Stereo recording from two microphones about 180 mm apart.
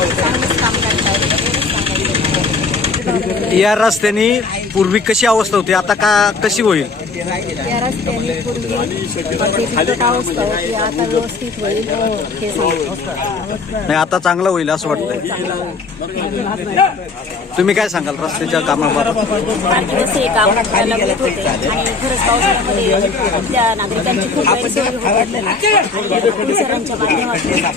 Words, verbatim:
या रस्त्याने पूर्वी कशी अवस्था होती, आता का कशी होईल? या रस्त्याने पूर्वी अवस्था होती, आता व्यवस्थित होईल. नाही, आता चांगला होईल असं वाटतंय. तुम्ही काय सांगाल रस्त्याच्या कामाबाबत? रस्ते काम करायला लागत होते आणि खरंच पावसाळ्यामध्ये त्या नागरिकांची खूप गैरसोय होत होती. सरांच्या माध्यमातून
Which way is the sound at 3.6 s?
Centre (ahead or behind).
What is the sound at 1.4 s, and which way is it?
Vehicle, 30° right (ahead or behind).